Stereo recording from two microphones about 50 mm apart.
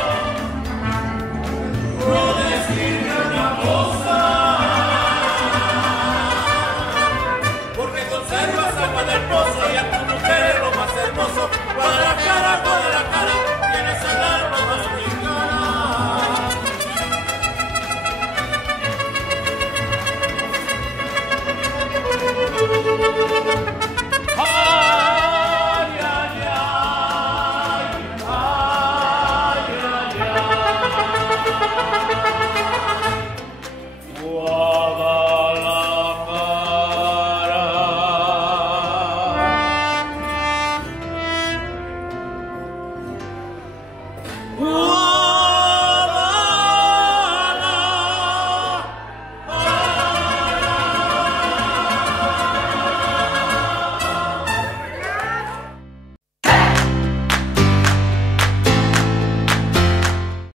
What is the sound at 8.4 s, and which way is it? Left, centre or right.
Music, right.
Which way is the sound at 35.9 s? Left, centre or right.
Right.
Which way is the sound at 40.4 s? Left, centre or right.
Centre.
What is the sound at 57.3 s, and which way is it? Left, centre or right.
Music, centre.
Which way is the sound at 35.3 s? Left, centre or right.
Right.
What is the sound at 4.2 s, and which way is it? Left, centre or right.
Music, centre.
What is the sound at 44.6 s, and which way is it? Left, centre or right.
Music, centre.